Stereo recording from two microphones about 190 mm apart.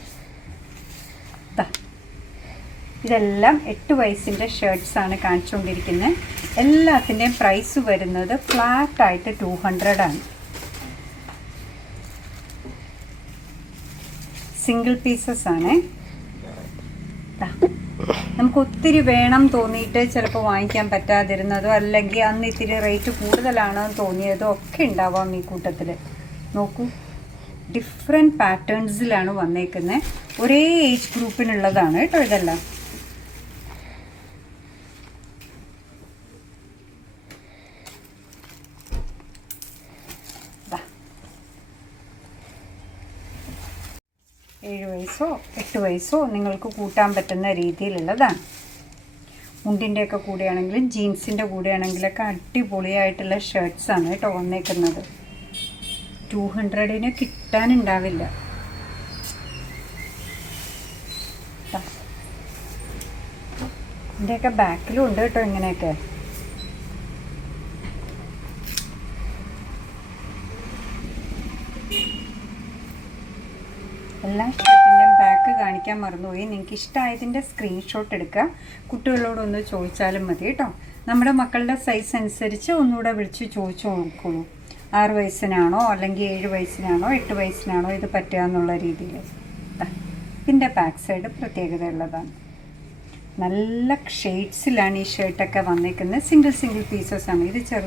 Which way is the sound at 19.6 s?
Centre (ahead or behind).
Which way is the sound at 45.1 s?
Centre (ahead or behind).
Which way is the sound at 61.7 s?
Centre (ahead or behind).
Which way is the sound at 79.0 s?
5° left (ahead or behind).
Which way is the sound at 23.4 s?
Centre (ahead or behind).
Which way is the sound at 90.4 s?
5° left (ahead or behind).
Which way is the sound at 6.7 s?
5° left (ahead or behind).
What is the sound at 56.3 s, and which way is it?
Speech, 5° left (ahead or behind).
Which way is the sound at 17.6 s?
5° right (ahead or behind).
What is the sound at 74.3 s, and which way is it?
Music, 5° left (ahead or behind).